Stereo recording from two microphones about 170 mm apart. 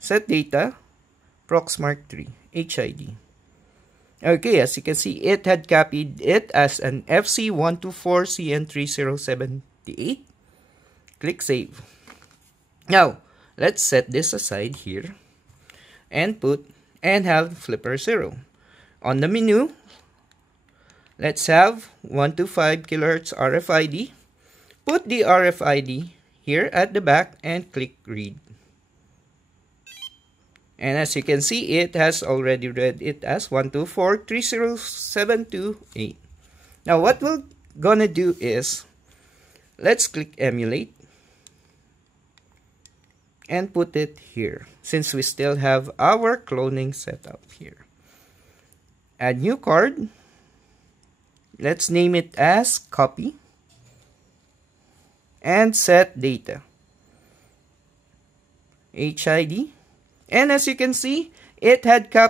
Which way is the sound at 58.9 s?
10° right (ahead or behind).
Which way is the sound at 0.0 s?
10° right (ahead or behind).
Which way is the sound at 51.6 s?
5° right (ahead or behind).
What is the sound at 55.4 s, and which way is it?
Speech, 10° right (ahead or behind).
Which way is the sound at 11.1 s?
10° right (ahead or behind).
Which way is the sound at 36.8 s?
10° right (ahead or behind).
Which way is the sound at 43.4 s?
5° right (ahead or behind).